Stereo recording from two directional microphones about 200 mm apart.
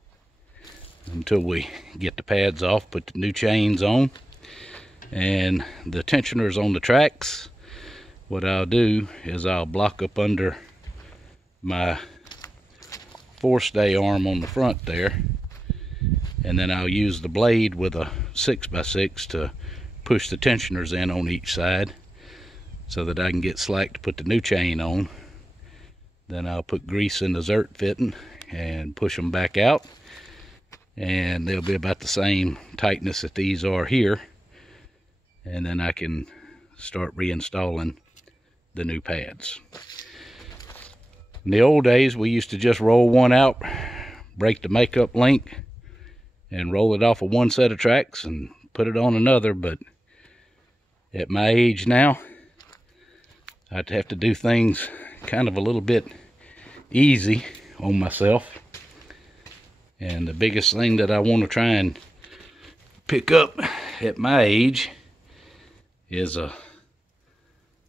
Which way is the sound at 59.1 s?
Centre (ahead or behind).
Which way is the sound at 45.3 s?
5° left (ahead or behind).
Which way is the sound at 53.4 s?
Centre (ahead or behind).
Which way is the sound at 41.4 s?
Centre (ahead or behind).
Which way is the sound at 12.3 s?
20° left (ahead or behind).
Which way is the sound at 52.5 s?
20° left (ahead or behind).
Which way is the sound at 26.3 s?
Centre (ahead or behind).